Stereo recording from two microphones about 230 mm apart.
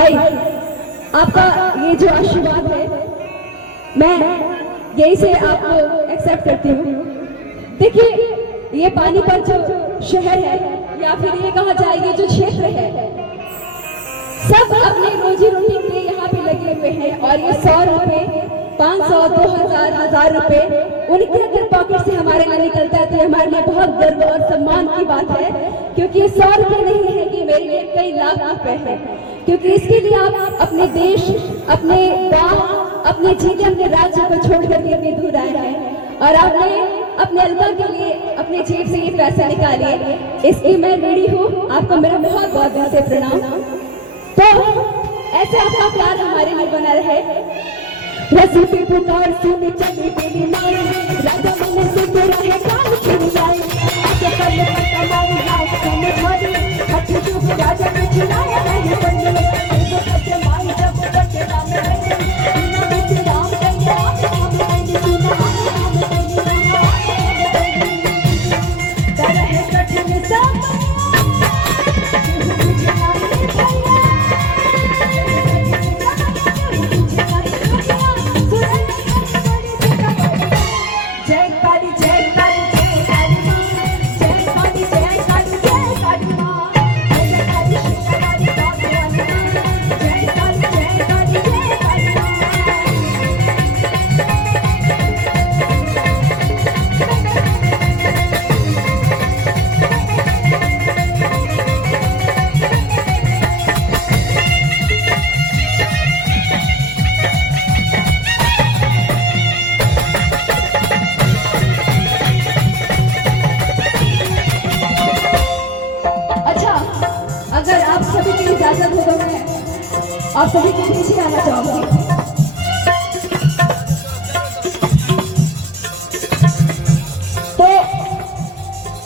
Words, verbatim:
आपका ये जो आशीर्वाद है मैं यही से आपको एक्सेप्ट करती हूँ। देखिए ये पानीपत जो शहर है या फिर ये कहा जाए ये जो क्षेत्र है, सब अपने रोजी रोटी के लिए यहाँ पे लगे हुए हैं और ये सौ रुपए पाँच सौ दो हजार हजार रुपए उनके अगर पॉकेट से हमारे लिए निकलता है तो हमारे लिए बहुत गर्व और सम्मान की बात है, क्योंकि ये सौ रुपए नहीं है कि मेरे लिए कई लाख रुपए है, क्योंकि इसके लिए आप अपने देश, अपने गांव, अपने जिले, अपने राज्य को छोड़ कर इतनी दूर आए हैं और आपने अपने अलका के लिए अपने जेब से ये पैसे निकाले। इसकी मैं ऋणी हूँ, आपको मेरा बहुत बहुत दिल से प्रणाम। तो ऐसे आपका प्यार हमारे लिए बना रहे। रसूपी पुकार सुन चली मेरी माई, राजा मन से तेरा है काम शुरू जाए, आके कर ले हमारी बात समझ वाली, हट जो राजा के चिल्लाया नहीं बंदे, तो सच्चे माई जब बच्चे नाम है, बिना बीते राम कहिए आप हम कहिए सुना हम कहिए कर है कठिन सब आप सभी के पीछे आना चाहूंगी।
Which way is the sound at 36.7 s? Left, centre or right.
Right.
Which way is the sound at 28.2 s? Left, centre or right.
Right.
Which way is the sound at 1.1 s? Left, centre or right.
Right.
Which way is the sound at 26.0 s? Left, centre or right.
Centre.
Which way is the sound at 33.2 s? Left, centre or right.
Right.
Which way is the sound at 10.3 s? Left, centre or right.
Right.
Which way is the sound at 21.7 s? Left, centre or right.
Right.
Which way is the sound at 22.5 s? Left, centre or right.
Centre.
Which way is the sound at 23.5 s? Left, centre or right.
Right.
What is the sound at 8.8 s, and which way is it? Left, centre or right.
Speech, right.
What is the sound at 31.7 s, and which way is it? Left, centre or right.
Speech, right.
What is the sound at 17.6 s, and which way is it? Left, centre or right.
Speech, right.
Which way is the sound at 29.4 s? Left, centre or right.
Centre.